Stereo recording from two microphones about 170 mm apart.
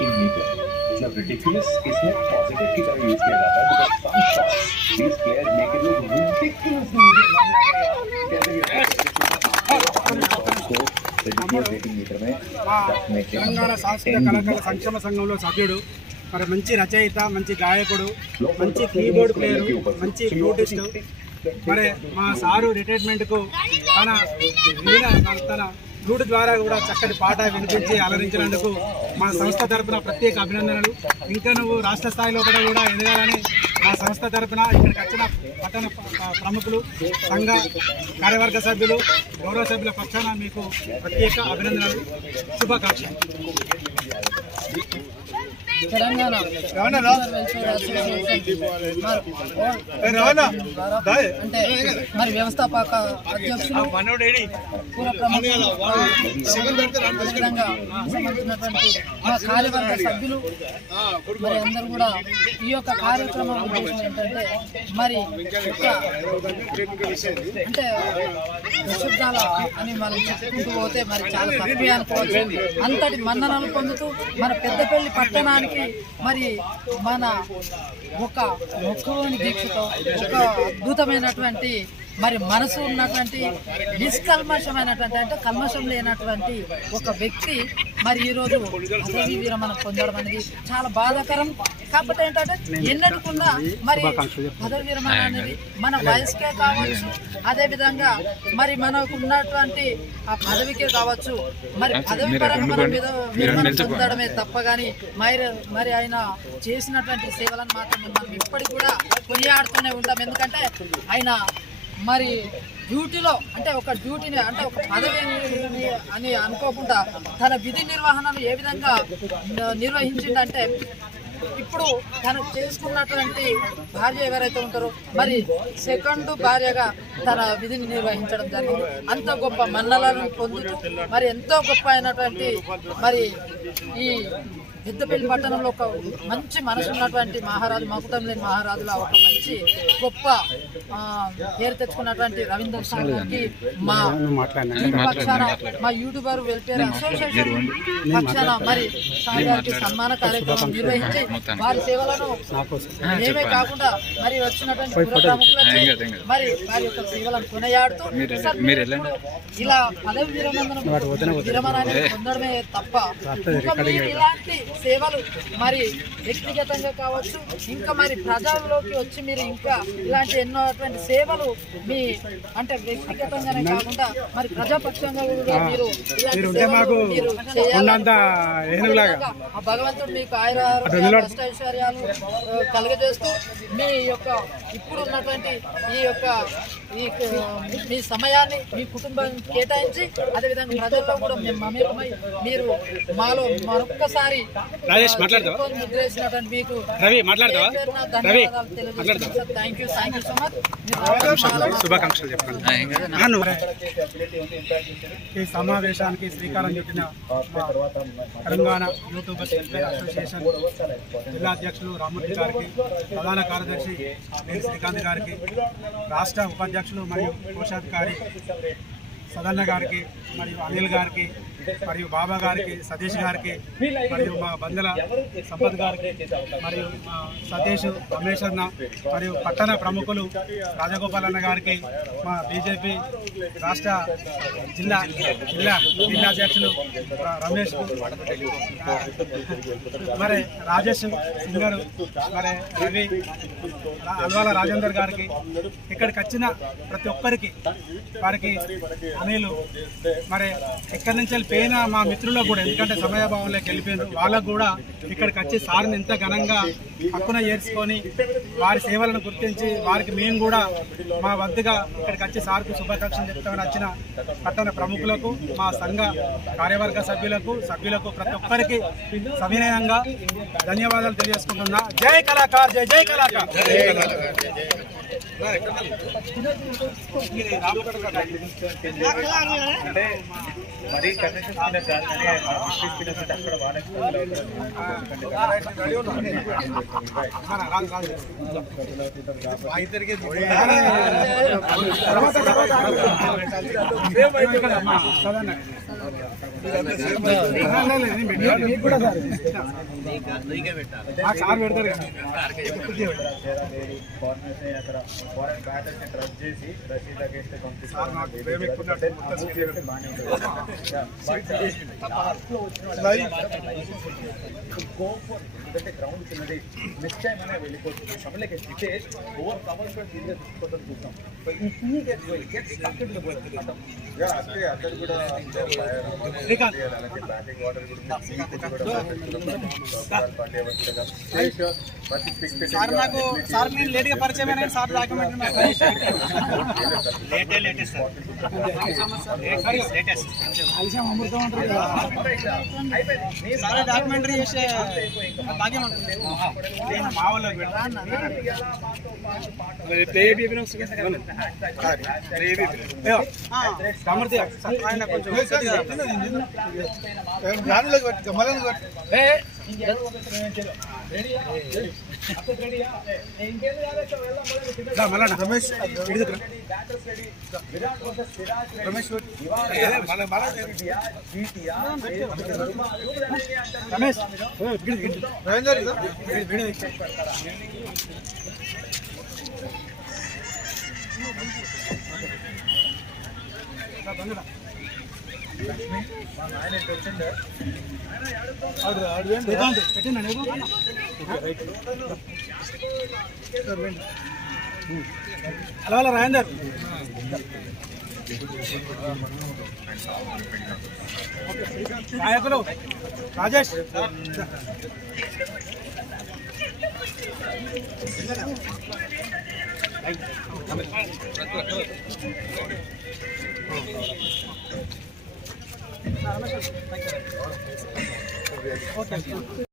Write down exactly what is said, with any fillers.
It's ridiculous. इसमें positive की तरह use किया जाता है because some shots these players make it look ridiculously easy. So ridiculous rating meter में just make it. తెలంగాణ సాంస్కృతిక కళాకారుల సంక్షేమ సంఘంలో సభ్యుడు, మరి మంచి రచయిత, మంచి గాయకుడు, మంచి కీబోర్డ్ ప్లేయరు, మంచి ఫ్లూటిస్టు. మరి మా సారు రిటైర్మెంట్కు తన తన ఫ్లూట్ ద్వారా కూడా చక్కటి పాట వినిపించి అలరించినందుకు మా సంస్థ తరఫున ప్రత్యేక అభినందనలు. ఇంకా నువ్వు రాష్ట్ర స్థాయిలో కూడా కూడా ఎదగాలని మా సంస్థ తరఫున ఇక్కడికి వచ్చిన పట్టణ ప్రముఖులు, సంఘ కార్యవర్గ సభ్యులు, గౌరవ సభ్యుల పక్షాన మీకు ప్రత్యేక అభినందనలు, శుభాకాంక్షలు. తెలంగాణ అంటే మరి వ్యవస్థాపక అధ్యక్షులు సంబంధించినటువంటి మా కార్యవర్గ సభ్యులు మరి అందరూ కూడా ఈ యొక్క కార్యక్రమం ఉద్దేశం ఏంటంటే మరి అంటే శబ్దాల అని మనం చెప్పుకుంటూ పోతే మరి చాలా తప్పే అనుకోవచ్చు. అంతటి మన్ననలు పొందుతూ మన పెద్దపల్లి పట్టణానికి మరి మన ఒక మొక్కలోని దీక్షతో ఒక అద్భుతమైనటువంటి మరి మనసు ఉన్నటువంటి నిష్కల్మషమైనటువంటి అంటే కల్మషం లేనటువంటి ఒక వ్యక్తి మరి ఈరోజు పదవీ విరమణ పొందడం అనేది చాలా బాధాకరం. కాకపోతే ఏంటంటే ఎన్నటికున్నా మరి పదవీ విరమణ అనేది మన వయసుకే కావచ్చు, అదేవిధంగా మరి మనకు ఉన్నటువంటి ఆ పదవికే కావచ్చు. మరి పదవి పరంగా మనం విరమణ పొందడమే తప్ప కానీ మరి మరి ఆయన చేసినటువంటి సేవలను మాత్రం మనం ఇప్పటికి కూడా కొనియాడుతూనే ఉంటాం. ఎందుకంటే ఆయన మరి డ్యూటీలో అంటే ఒక డ్యూటీని అంటే ఒక పదవి అని అనుకోకుండా తన విధి నిర్వహణను ఏ విధంగా నిర్వహించిందంటే ఇప్పుడు తను చేసుకున్నటువంటి భార్య ఎవరైతే ఉంటారో మరి సెకండ్ భార్యగా తన విధిని నిర్వహించడం జరిగింది. అంత గొప్ప మన్నలను పొందుతూ మరి ఎంతో గొప్ప అయినటువంటి మరి ఈ పెద్దపల్లి పట్టణంలో ఒక మంచి మనసు ఉన్నటువంటి మహారాజు, మకుటం లేని మహారాజుల ఒక మంచి గొప్ప పేరు తెచ్చుకున్నటువంటి రవీంద్ర సార్ గారికి మా పక్షాన మా యూట్యూబర్ వెల్ఫేర్ అసోసియేషన్ పక్షాన మరి సార్ గారికి సన్మాన కార్యక్రమం నిర్వహించి వారి సేవలను మేమే కాకుండా మరి వచ్చినటువంటి ప్రముఖులకి మరి వారి యొక్క సేవలను కొనియాడుతూ ఇలా పదవి విరమణ విరమణ అనేది పొందడమే తప్ప ఇలాంటి సేవలు మరి వ్యక్తిగతంగా కావచ్చు, ఇంకా మరి ప్రజల్లోకి వచ్చి మీరు ఇంకా ఇలాంటి ఎన్నో అటువంటి సేవలు మీ అంటే వ్యక్తిగతంగానే కాకుండా మరి ప్రజాపక్షంగా కూడా మీరు మీరు ఆ భగవంతుడు మీకు ఆయురారోగ్యాలు కలుగజేస్తూ మీ యొక్క ఇప్పుడు ఉన్నటువంటి ఈ యొక్క ఈ మీ సమయాన్ని మీ కుటుంబానికి కేటాయించి అదేవిధంగా ప్రజల్లో కూడా మేము మమేకమై మీరు మాలో మరొక్కసారి ముద్రేసినటువంటి మీకు ధన్యవాదాలు thank you thank you so much. శుభాకాంక్షలు చెప్పండి. ఈ సమావేశానికి శ్రీకారం చుట్టిన తెలంగాణ యూట్యూబర్స్ వెల్ఫేర్ అసోసియేషన్ జిల్లా అధ్యక్షులు రామూర్తి గారికి, ప్రధాన కార్యదర్శి శ్రీకాంత్ గారికి, రాష్ట్ర ఉపాధ్యక్షులు మరియు కోశాధికారి సదన్న గారికి మరియు అనిల్ గారికి మరియు బాబా గారికి సతీష్ గారికి మరియు మా బందల సంపత్ గారికి మరియు మా సతీష్ రమేష్ అన్న మరియు పట్టణ ప్రముఖులు రాజగోపాల్ అన్న గారికి మా బీజేపీ రాష్ట్ర జిల్లా జిల్లా జిల్లా అధ్యక్షులు రమేష్ మరి రాజేష్ సింగరు మరి రవి అల్వాల రాజేందర్ గారికి ఇక్కడికి వచ్చిన ప్రతి ఒక్కరికి వారికి అనిల్ మరి ఇక్కడి నుంచి వెళ్ళిపోయిన మా మిత్రులకు కూడా ఎందుకంటే సమయభావంలోకి వెళ్ళిపోయినారు వాళ్ళకు కూడా ఇక్కడికి వచ్చి సార్ని ఎంత ఘనంగా హక్కున చేర్చుకొని వారి సేవలను గుర్తించి వారికి మేము కూడా మా వద్దగా ఇక్కడికి వచ్చి సార్కు శుభాకాంక్షలు చెప్తామని వచ్చిన పట్టణ ప్రముఖులకు మా సంఘ కార్యవర్గ సభ్యులకు సభ్యులకు ప్రతి ఒక్కరికి సవినయంగా ధన్యవాదాలు తెలియజేసుకుంటున్నా. జై కళాకార్, జై జై కళాకార్. అంటే మరీ కమిషన్ కాదు కానీ అక్కడ ఫారెన్ బ్యాటర్స్ రద్దు చేసి రషీద్ అగేన్స్ట్ ఎందుకంటే గ్రౌండ్ చిన్నది నెక్స్ట్ టైం అనే వెళ్ళిపోతుంది సమ్లైక్ జితేష్ ఓవర్ కవర్స్ కూడా సీరియస్ తీసుకోవడం చూస్తాం. అదే అతను కూడా బ్యాటింగ్ ఆర్డర్ డాక్యుమెంటరీ చేసే భాగ్యం రమేష్ రమేష్ అలా రాయందర్ నాయకులు రాజేష్ ఓకే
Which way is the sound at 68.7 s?
35° right (ahead or behind).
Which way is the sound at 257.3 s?
15° right (ahead or behind).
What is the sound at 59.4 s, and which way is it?
Speech, 30° right (ahead or behind).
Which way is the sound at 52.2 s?
30° right (ahead or behind).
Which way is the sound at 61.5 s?
30° right (ahead or behind).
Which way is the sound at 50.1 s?
Centre (ahead or behind).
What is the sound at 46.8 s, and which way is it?
Speech, 5° right (ahead or behind).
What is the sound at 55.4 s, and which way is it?
A man's voice, 65° right (ahead or behind).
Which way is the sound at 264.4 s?
10° right (ahead or behind).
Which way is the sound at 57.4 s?
30° right (ahead or behind).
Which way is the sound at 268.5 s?
15° right (ahead or behind).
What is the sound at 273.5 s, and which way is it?
Speech, 65° right (ahead or behind).